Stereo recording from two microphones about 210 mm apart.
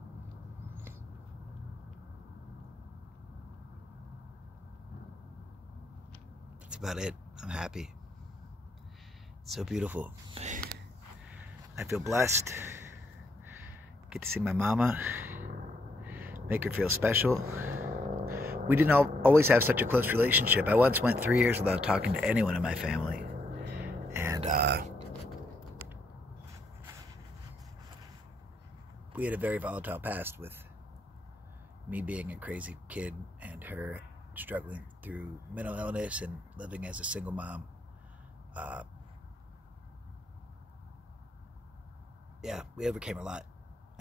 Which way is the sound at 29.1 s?
5° right (ahead or behind).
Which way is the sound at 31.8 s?
5° right (ahead or behind).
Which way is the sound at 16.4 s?
10° right (ahead or behind).